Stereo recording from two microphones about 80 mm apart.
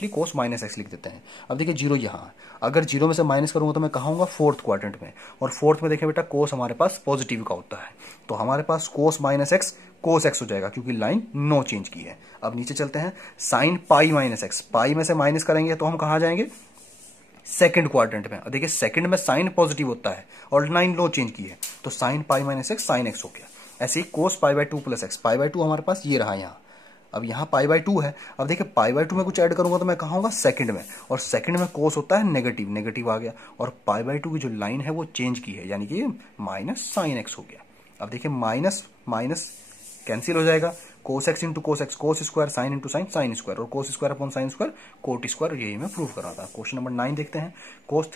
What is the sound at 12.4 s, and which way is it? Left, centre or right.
Speech, left.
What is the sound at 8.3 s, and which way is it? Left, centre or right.
Speech, left.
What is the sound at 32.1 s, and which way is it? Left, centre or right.
Speech, left.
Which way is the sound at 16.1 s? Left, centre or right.
Left.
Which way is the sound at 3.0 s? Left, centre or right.
Left.